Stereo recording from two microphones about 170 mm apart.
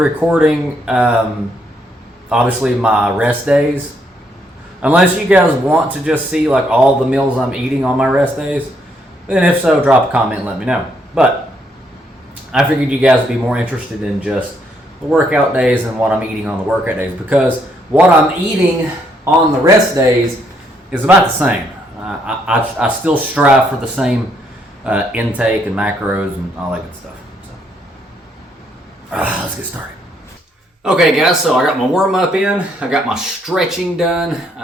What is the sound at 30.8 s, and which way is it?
Speech, centre (ahead or behind).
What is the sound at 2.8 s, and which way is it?
Speech, 5° right (ahead or behind).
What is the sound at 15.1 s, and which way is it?
Speech, 5° right (ahead or behind).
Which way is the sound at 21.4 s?
10° right (ahead or behind).